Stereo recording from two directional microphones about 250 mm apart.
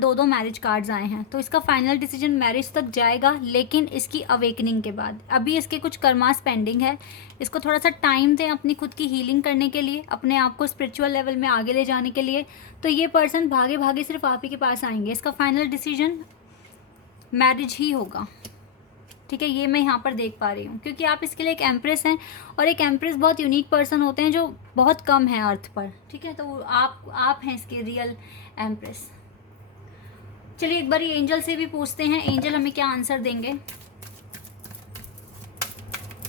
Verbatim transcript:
दो दो marriage cards आए हैं, तो इसका फाइनल डिसीजन मैरिज तक जाएगा, लेकिन इसकी अवेकनिंग के बाद। अभी इसके कुछ कर्मास पेंडिंग है, इसको थोड़ा सा टाइम दें अपनी खुद की हीलिंग करने के लिए, अपने आप को स्पिरिचुअल लेवल में आगे ले जाने के लिए। तो ये पर्सन भागे भागे सिर्फ आप ही के पास आएंगे। इसका फाइनल डिसीजन मैरिज ही होगा, ठीक है, ये मैं यहाँ पर देख पा रही हूँ, क्योंकि आप इसके लिए एक एम्प्रेस हैं, और एक एम्प्रेस बहुत यूनिक पर्सन होते हैं जो बहुत कम है अर्थ पर, ठीक है। तो आप आप हैं इसके रियल एम्प्रेस। चलिए एक बार ये एंजल से भी पूछते हैं, एंजल हमें क्या आंसर देंगे।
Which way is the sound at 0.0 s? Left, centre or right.
Left.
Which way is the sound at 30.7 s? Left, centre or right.
Left.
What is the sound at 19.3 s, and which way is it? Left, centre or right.
A woman's voice, left.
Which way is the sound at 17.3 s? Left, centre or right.
Left.